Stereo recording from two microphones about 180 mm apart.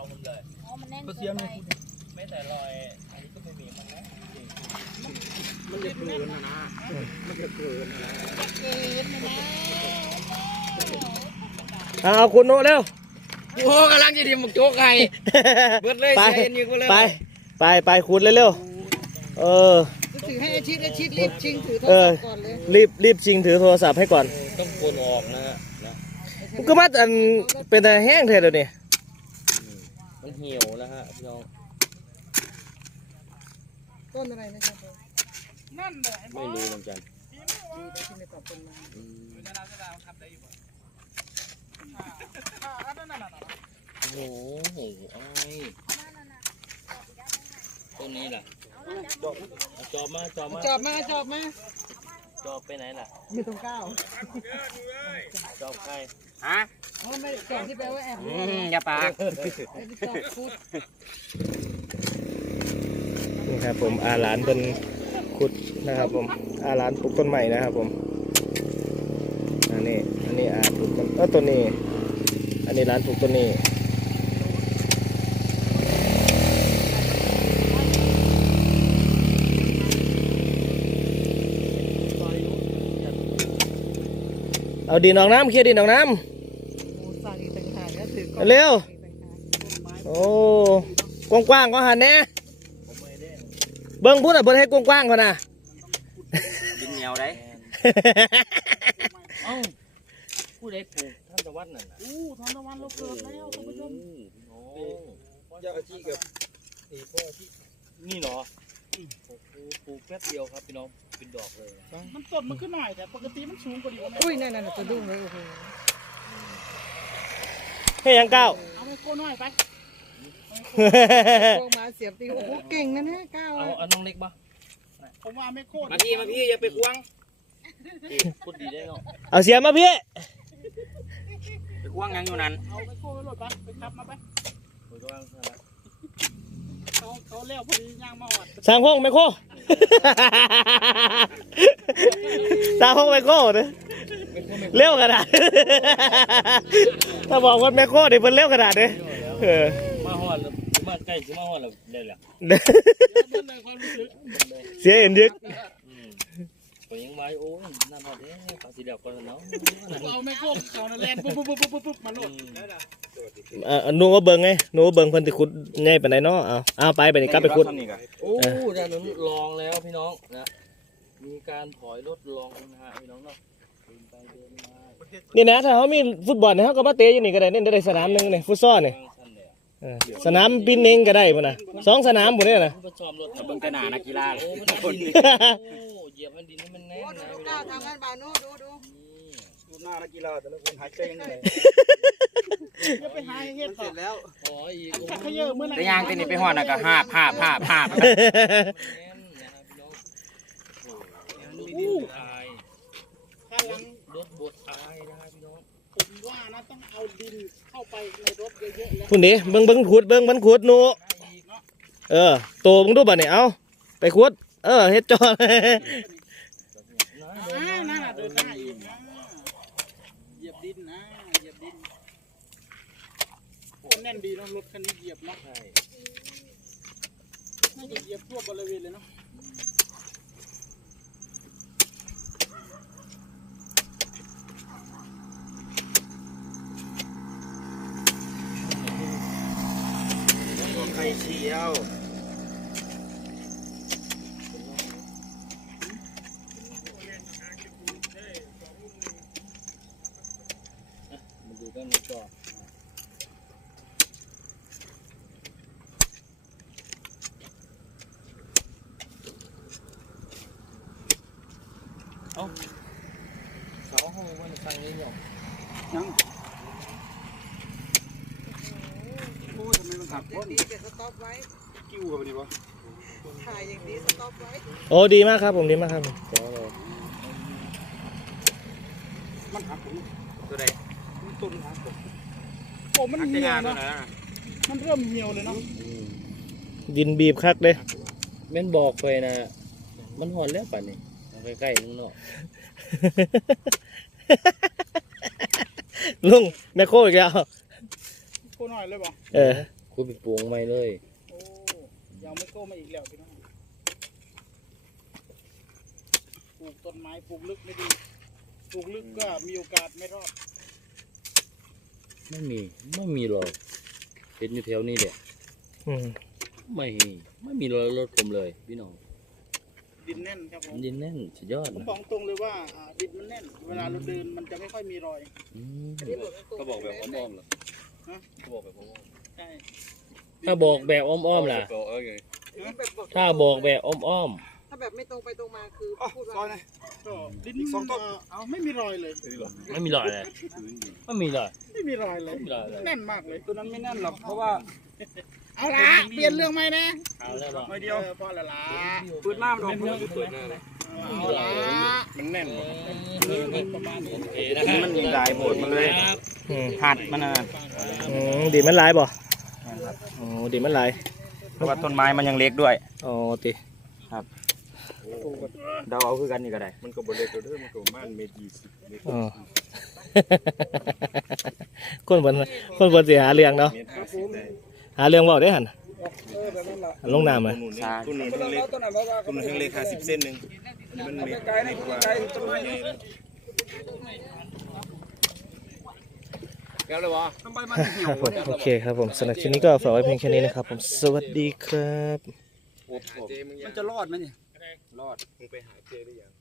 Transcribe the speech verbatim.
เอามันเลยอ๋อมันแน่นเกินไปไม่แต่รอยอันนี้ก็ไม่มีมันนะมันจะเกินนะนะมันจะเกินนะเกินนะเอาคุณโน้เร็วโอ้กำลังจะดิมหมกโจ๊กไก่เบิดเลยไปไปไปไปคุณเร็วๆเออถือให้อาชิดอาชิดรีบชิงถือโทรศัพท์ก่อนเลยรีบรีบชิงถือโทรศัพท์ให้ก่อนต้องโกนออกนะฮะมันก็มาอันเป็นแต่แห้งเท่เดี๋ยวนี้มันเหี่ยวนะฮะพี่น้องต้นอะไรนะครับนั่นเลยไม่รู้เหมือนกันที่ไม่ตอบเป็นมาโอ้โหไอ้ต้นนี้ล่ะจอบมาจอบมาจอบมาจอบมาจอบไปไหนล่ะอยู่ตรงก้าวจอบใครฮะอ๋อไม่จอบที่แปลว่าแอบอย่าปากนี่ครับผมอาหลานเป็นขุดนะครับผมอาหลานปลูกต้นใหม่นะครับผมอันนี้อันนี้อาปลูกต้นเออต้นนี้อันนี้ร้านปลูกต้นนี้เอาดินออกน้ำเคลียร์ดินออกน้ำเร็วโอ้กว้างๆก็หันแน่เบิ้งพูดอ่ะเบิ้งให้กว้างๆก่อนนะดินเหนียวได้เอ้าผู้ใดปลูกท่านตะวันน่ะอู้ท่านตะวันเราเกิดแล้วท่านผู้ชมยาอาชีกับตีพ่อที่นี่เหรอปลูกแป๊บเดียวครับพี่น้องเป็นดอกเลยมันต้นมันขึ้นหน่อยแต่ปกติมันสูงกว่าดีกว่าอุ้ยนั่นๆจะดุ้งเลยโอ้โหเฮ้ยยังก้าวเอาไปโค่นหน่อยไปโค้งมาเสียบตีโอ้โหเก่งนะเนี่ยก้าวเอาเอาน้องเล็กบ้าผมว่าไม่โค่นมาพี่มาพี่อย่าไปควงพูดดีได้เนาะเอาเสียมาพี่ไปควงยังอยู่นั่นเอาไปโค่นไปหลดไปไปขับมาไปเขาเขาเลี้ยวพอดีย่างมาหอดสร้างห้องไม่โค่สร้างห้องไม่โค่เลยเลี้ยวขนาดถ้าบอกว่าไม่โค่เดี๋ยวมันเลี้ยวขนาดเลยมาหอดมาใกล้จะมาหอดแล้วเดี๋ยวเสียเอ็นยึกก็ยังไว้โอ้ยน้ำมาเด้ปลาสีเดียวกันเนาะเอาไม่โค่เขาเล่นปุ๊บปุ๊บปุ๊บปุ๊บปุ๊บมาหลุดนูว่าเบิ่งไงนูว่าเบิ่งเพิ่นจะขุดใหญ่ไปไหนเนาะเอาเอาไปไปนี่กลับไปขุดโอ้ด้านนั้นลองแล้วพี่น้องนะมีการถอยรถลองนะฮะพี่น้องเนาะนี่นะถ้าเขามีฟุตบอลเนี่ยเขาก็มาเตะอยู่นี่ก็ได้เล่นได้สนามหนึ่งเนี่ยฟุตซอลเนี่ยสนามปินเองก็ได้ป่ะนะสองสนามหมดเลยนะเบิ่งแต่หน้านักกีฬาเลยเหยียบมันดินให้มันแน่นนะดูก้าวทำงานบ่าวนู้ดูดูดูหน้านักกีฬาแต่ละคนหายใจยังไงจะไปหายเงี้ยเสร็จแล้วอ๋ออีกจะขยับเมื่อไหร่แต่ยางตัวนี้ไปหอดน่ะก็หาบหาบหาบหาบ มันไม่ดื้ออายถ้าลังรถบดอายนะครับพี่น้องผมว่านะต้องเอาดินเข้าไปในรถเยอะๆแล้วคุณดิเบิ้งเบิ้งขุดเบิ้งมันขุดหนูเออโตมึงดูบ่เนี่ยเอาไปขุดเออเฮ็ดจอเลยน่าเดินหน้าอีกนะเหยียบดินนะเหยียบดินโอ้แน่นดีเนาะรถคันนี้เหยียบเนาะน่าจะเหยียบทั่วบริเวณเลยเนาะไข่เชียวมาดูด้านนี้ก่อนเอาเสาห้องมันทางนี้หรอยังโอ้ทำไมมันหักพ้นดีแต่สต็อปไว้กิ้วเข้าไปดีวะถ่ายอย่างนี้สต็อปไว้โอ้ดีมากครับผมดีมากครับมันหักผมตัวใดมันต้นหักผมโอ้มันเหี่ยวนะมันเริ่มเหี่ยวเลยเนาะดินบีบคักเลยแม่นบอกไปนะมันหอนแล้วป่ะนี่ใกล้ๆนึงเนาะลุงแม่โคอีกแล้วโคหน่อยเลยป่ะเออคุยไปปวงไม่เลยโอ้ยังไม่โคมาอีกแล้วพี่น้องปลูกต้นไม้ปลูกลึกไม่ดีปลูกลึกก็มีโอกาสไม่รอดไม่มีไม่มีหรอกเป็นอยู่แถวนี้แหละไม่ไม่มีรถรถผมเลยพี่น้องดินแน่นครับผมดินแน่นสุดยอดผมบอกตรงเลยว่าดินมันแน่นเวลาเราเดินมันจะไม่ค่อยมีรอยเขาบอกแบบอ้อมๆเหรอเขาบอกแบบอ้อมใช่ถ้าบอกแบบอ้อมๆล่ะถ้าบอกแบบอ้อมๆถ้าแบบไม่ตรงไปตรงมาคือพูดว่าดินสองต้นเอาไม่มีรอยเลยไม่มีรอยเลยไม่มีรอยไม่มีรอยเลยแน่นมากเลยตัวนั้นไม่แน่นหรอกเพราะว่าเอาละเปลี่ยนเรื่องไหมนะเอาแล้วบอกไม่เดียวพอละละปืนหน้ามันโดนปืนหน้าเลยเอาละมันแน่นประมาณนี้มันลายหมดมันเลยหัดมันนะดีมันลายบ่โอ้ดีมันลายเพราะว่าต้นไม้มันยังเล็กด้วยอ๋อตีครับเดาเอาคือกันนี่ก็ได้มันก็บริเวณตัวเดิมมันก็ม่านเมตรยี่สิบเมตรคนบนคนบนเสียหาเรื่องเนาะหาเรื่องว่าได้หันลงน้ำเลยต้นหนึ่งต้นเล็กต้นหนึ่งเล็กห้าสิบเซนหนึ่งมันเมตรเล็กกว่าโอเคครับผมสำหรับคลิปนี้ก็ฝากไว้เพียงแค่นี้นะครับผมสวัสดีครับมันจะรอดไหมเนี่ยรอดมึงไปหาเจได้ยัง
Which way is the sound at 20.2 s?
50° left (ahead or behind).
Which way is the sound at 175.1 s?
35° left (ahead or behind).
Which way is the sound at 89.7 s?
20° left (ahead or behind).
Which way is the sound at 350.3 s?
30° left (ahead or behind).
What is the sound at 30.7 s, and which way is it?
Speech, 70° left (ahead or behind).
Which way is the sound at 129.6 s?
Centre (ahead or behind).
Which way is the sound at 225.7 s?
75° left (ahead or behind).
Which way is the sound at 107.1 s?
50° right (ahead or behind).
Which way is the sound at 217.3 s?
80° right.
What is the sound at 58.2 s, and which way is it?
Speech, 15° left (ahead or behind).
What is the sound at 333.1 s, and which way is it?
Speech, 35° right (ahead or behind).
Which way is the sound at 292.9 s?
25° left (ahead or behind).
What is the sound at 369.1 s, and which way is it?
A man's voice, 20° left (ahead or behind).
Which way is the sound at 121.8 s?
65° right (ahead or behind).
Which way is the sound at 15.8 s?
55° left (ahead or behind).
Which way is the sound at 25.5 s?
75° right (ahead or behind).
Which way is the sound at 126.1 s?
50° left (ahead or behind).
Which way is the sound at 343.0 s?
45° left (ahead or behind).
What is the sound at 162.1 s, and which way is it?
Speech, 65° left (ahead or behind).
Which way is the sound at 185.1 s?
40° left (ahead or behind).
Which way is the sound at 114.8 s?
90° right.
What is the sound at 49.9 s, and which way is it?
Speech, 35° left (ahead or behind).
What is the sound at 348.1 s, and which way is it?
Speech, 60° left (ahead or behind).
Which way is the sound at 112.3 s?
55° right (ahead or behind).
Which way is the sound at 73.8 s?
65° left (ahead or behind).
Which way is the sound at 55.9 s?
10° left (ahead or behind).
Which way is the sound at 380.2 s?
70° left (ahead or behind).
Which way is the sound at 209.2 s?
30° left (ahead or behind).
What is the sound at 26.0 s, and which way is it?
Vehicle, 55° right (ahead or behind).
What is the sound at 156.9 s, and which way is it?
Speech, 55° right (ahead or behind).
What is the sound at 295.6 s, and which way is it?
Speech, 25° left (ahead or behind).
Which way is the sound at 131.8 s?
10° left (ahead or behind).